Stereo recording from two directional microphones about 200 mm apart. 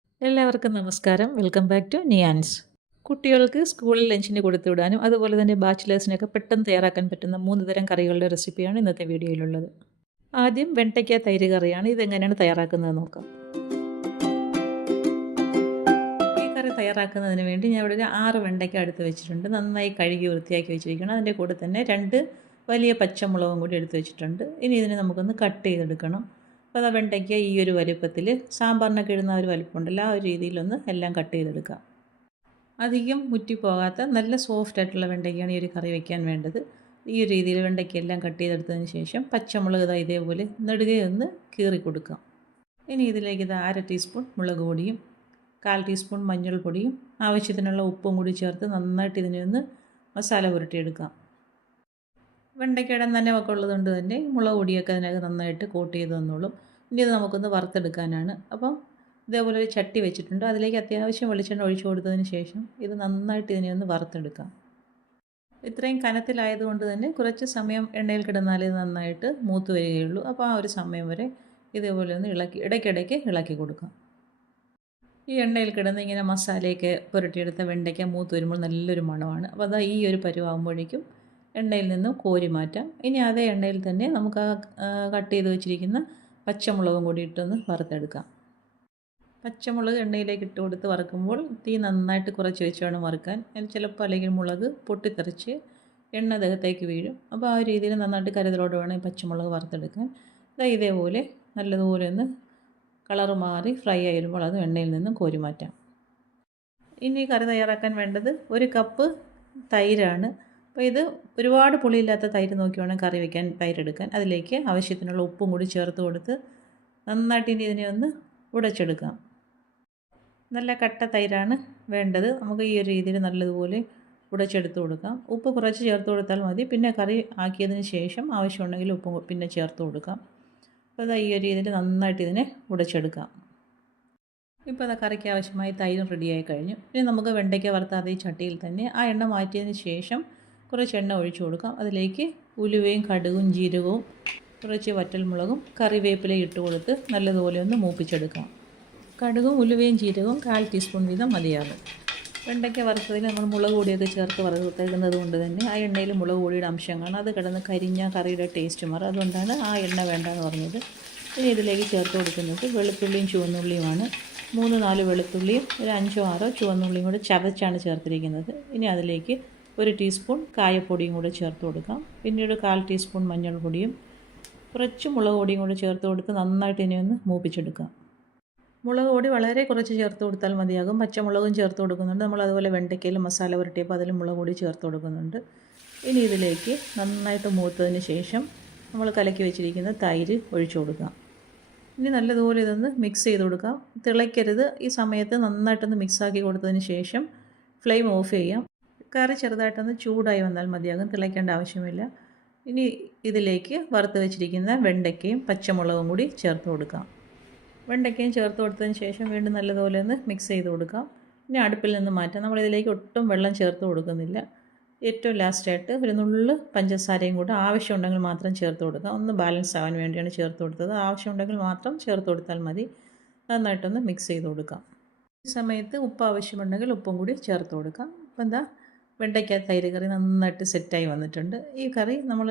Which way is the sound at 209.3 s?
40° right (ahead or behind).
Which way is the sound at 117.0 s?
40° right (ahead or behind).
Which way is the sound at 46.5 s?
40° right (ahead or behind).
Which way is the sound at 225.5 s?
45° right (ahead or behind).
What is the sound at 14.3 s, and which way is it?
Music, 30° right (ahead or behind).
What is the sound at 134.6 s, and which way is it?
A woman's voice, 45° right (ahead or behind).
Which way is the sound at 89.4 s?
50° right (ahead or behind).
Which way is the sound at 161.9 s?
30° right (ahead or behind).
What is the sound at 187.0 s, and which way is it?
A woman's voice, 35° right (ahead or behind).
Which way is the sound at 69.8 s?
45° right (ahead or behind).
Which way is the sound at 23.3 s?
40° right (ahead or behind).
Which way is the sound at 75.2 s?
50° right (ahead or behind).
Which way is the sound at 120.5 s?
45° right (ahead or behind).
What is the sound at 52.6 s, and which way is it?
A woman's voice, 50° right (ahead or behind).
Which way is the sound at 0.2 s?
50° right (ahead or behind).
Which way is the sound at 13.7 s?
15° right (ahead or behind).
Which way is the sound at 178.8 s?
40° right (ahead or behind).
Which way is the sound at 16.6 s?
45° right (ahead or behind).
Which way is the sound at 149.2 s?
50° right (ahead or behind).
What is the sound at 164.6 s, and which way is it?
Speech, 35° right (ahead or behind).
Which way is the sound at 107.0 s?
45° right (ahead or behind).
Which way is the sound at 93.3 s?
45° right (ahead or behind).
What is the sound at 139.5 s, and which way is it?
Dishes, 40° right (ahead or behind).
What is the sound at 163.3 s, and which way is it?
Speech, 35° right (ahead or behind).